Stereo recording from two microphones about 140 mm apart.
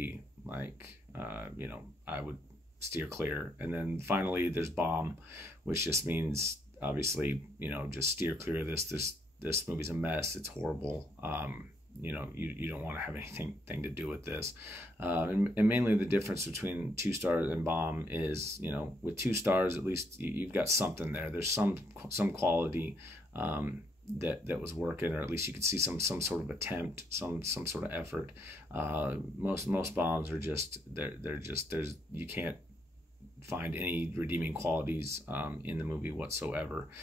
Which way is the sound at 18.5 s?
15° right (ahead or behind).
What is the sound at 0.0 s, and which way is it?
Speech, 15° right (ahead or behind).